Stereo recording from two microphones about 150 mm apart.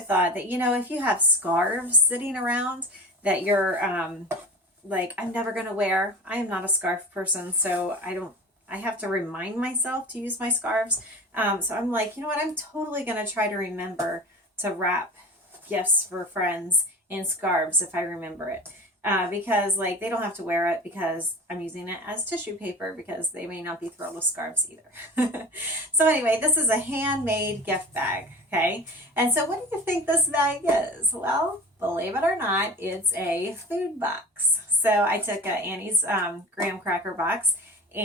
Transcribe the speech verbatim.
thought that, you know, if you have scarves sitting around that you're um, like, I'm never going to wear. I am not a scarf person, so I don't, I have to remind myself to use my scarves. Um, so I'm like, you know what? I'm totally going to try to remember to wrap gifts for friends in scarves if I remember it. Uh, because like they don't have to wear it because I'm using it as tissue paper because they may not be thrilled with scarves either. So anyway, this is a handmade gift bag. Okay. And so what do you think this bag is? Well, believe it or not, it's a food box. So I took a Annie's um, graham cracker box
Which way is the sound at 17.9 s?
15° right (ahead or behind).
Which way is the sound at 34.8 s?
15° right (ahead or behind).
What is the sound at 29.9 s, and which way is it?
Speech, 15° right (ahead or behind).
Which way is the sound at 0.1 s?
10° right (ahead or behind).